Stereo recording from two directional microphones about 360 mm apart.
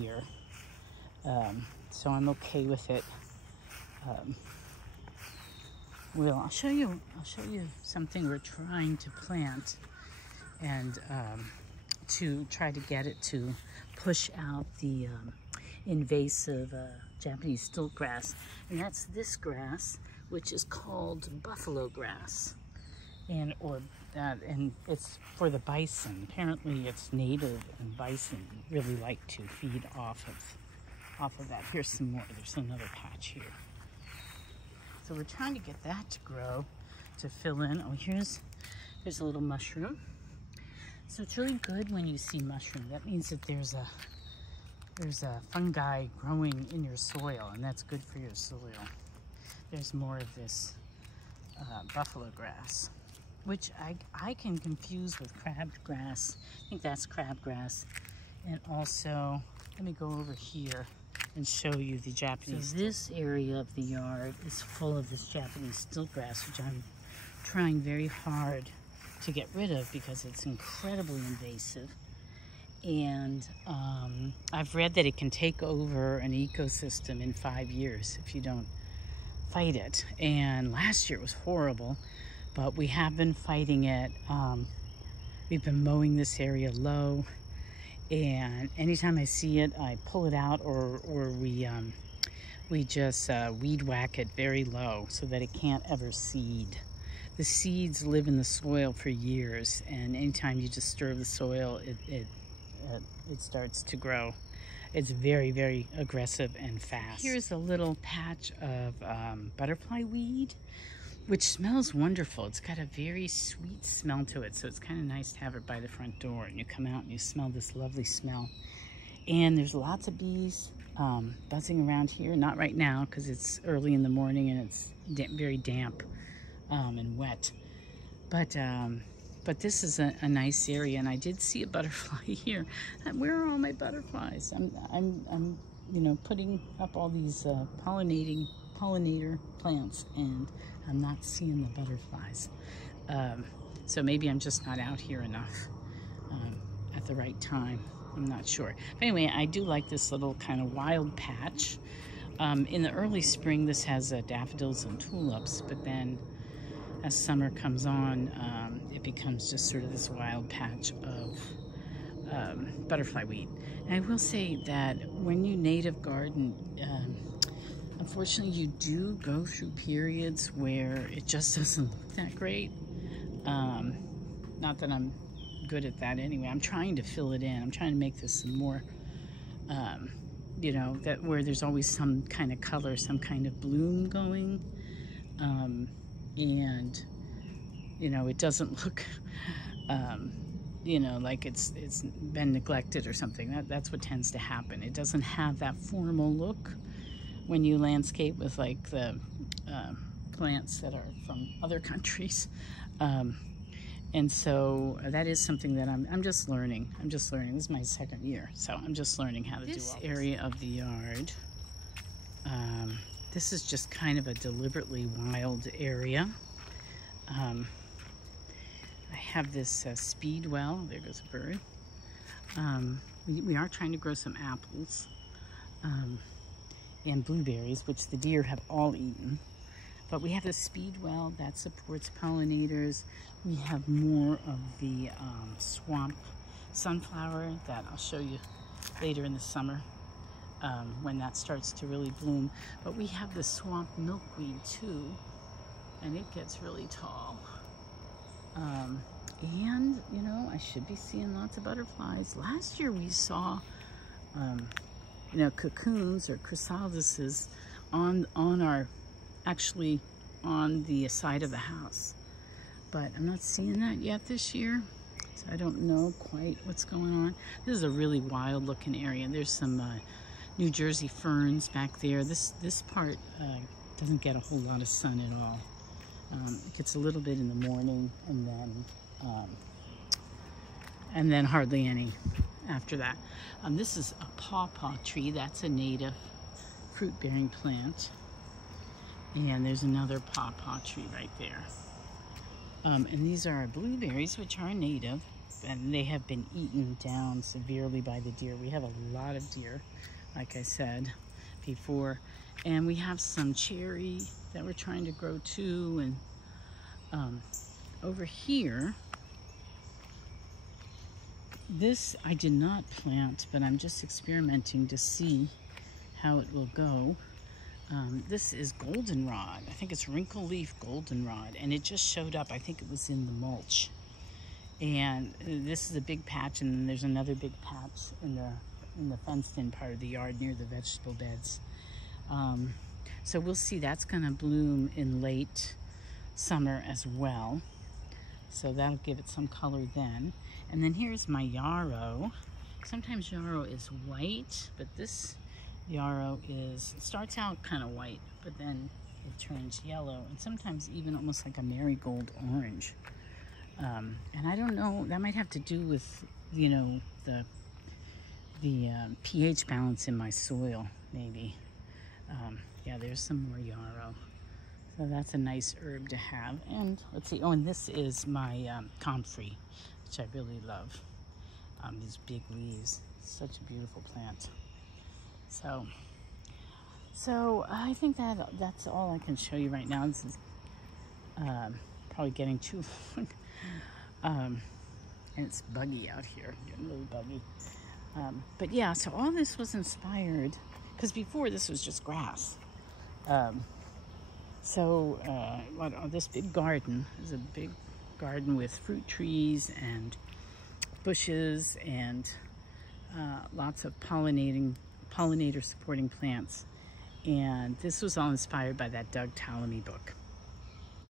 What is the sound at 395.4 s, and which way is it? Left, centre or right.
Speech, centre.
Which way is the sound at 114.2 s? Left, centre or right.
Centre.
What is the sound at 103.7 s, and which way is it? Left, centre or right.
Speech, centre.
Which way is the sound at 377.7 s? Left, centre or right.
Centre.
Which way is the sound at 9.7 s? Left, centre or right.
Centre.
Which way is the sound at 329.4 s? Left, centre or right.
Centre.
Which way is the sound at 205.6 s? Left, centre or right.
Centre.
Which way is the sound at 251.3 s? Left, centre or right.
Centre.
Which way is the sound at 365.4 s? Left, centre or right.
Centre.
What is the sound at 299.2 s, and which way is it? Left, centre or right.
Speech, centre.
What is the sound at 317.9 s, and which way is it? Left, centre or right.
Speech, centre.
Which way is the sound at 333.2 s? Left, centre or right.
Centre.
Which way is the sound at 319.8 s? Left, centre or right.
Centre.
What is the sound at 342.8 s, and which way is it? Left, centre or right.
Speech, centre.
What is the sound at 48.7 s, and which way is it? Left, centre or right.
Speech, centre.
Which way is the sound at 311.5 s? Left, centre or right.
Centre.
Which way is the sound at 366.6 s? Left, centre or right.
Centre.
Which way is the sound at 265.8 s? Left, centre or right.
Centre.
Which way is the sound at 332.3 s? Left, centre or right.
Centre.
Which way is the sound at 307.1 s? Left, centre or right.
Centre.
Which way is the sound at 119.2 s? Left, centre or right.
Centre.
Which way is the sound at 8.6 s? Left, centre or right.
Left.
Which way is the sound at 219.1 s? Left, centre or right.
Centre.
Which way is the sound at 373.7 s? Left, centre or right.
Centre.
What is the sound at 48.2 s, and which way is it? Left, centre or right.
Speech, left.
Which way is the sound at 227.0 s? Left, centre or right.
Centre.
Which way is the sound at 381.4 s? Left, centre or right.
Centre.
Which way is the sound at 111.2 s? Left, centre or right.
Centre.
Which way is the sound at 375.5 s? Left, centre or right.
Centre.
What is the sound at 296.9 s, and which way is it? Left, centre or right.
Speech, centre.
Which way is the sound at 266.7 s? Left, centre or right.
Centre.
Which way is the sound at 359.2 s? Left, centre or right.
Centre.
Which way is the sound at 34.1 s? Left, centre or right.
Centre.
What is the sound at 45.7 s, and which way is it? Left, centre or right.
Speech, centre.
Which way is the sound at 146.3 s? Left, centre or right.
Centre.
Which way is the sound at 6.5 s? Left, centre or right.
Centre.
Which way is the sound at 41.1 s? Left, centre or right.
Centre.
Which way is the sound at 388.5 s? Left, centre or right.
Centre.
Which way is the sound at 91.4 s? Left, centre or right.
Centre.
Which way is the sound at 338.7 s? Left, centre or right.
Centre.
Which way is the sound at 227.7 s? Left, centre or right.
Centre.